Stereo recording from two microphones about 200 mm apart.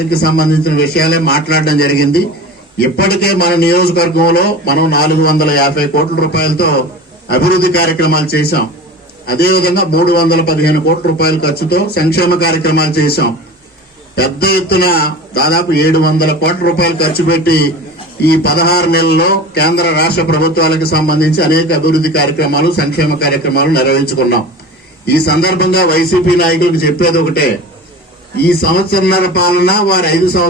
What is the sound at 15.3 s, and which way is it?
A man's voice, 50° left (ahead or behind).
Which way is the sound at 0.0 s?
50° left (ahead or behind).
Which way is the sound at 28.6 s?
50° left (ahead or behind).